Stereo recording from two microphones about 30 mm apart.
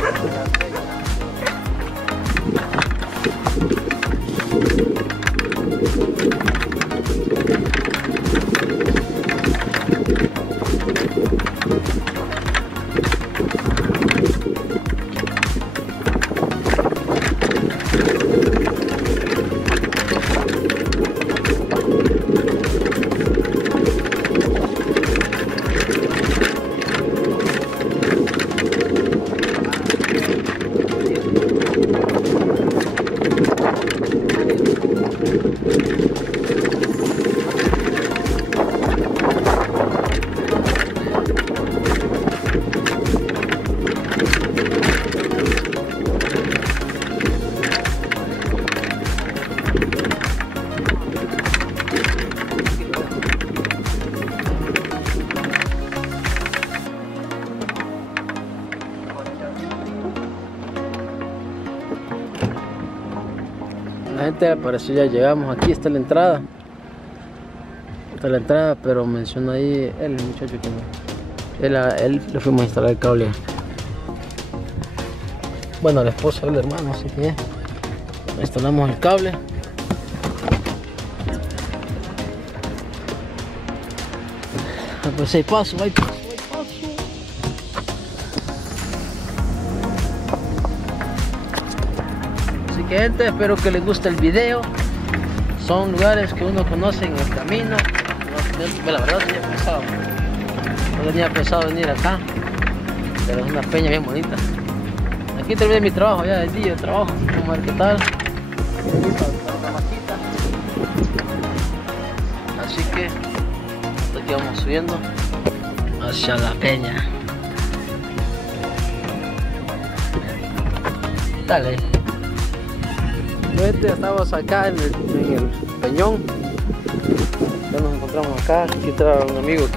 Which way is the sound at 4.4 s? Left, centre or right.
Centre.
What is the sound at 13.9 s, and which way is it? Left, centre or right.
Music, right.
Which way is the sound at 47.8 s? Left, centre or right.
Centre.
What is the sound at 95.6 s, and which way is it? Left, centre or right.
Speech, centre.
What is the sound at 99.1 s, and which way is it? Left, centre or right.
Speech, centre.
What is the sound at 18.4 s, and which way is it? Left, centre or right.
Sewing machine, centre.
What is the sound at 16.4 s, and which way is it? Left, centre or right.
Music, centre.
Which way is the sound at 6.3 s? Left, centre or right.
Centre.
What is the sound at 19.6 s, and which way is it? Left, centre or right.
Music, right.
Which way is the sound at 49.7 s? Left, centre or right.
Right.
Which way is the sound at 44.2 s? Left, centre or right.
Centre.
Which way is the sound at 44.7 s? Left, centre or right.
Right.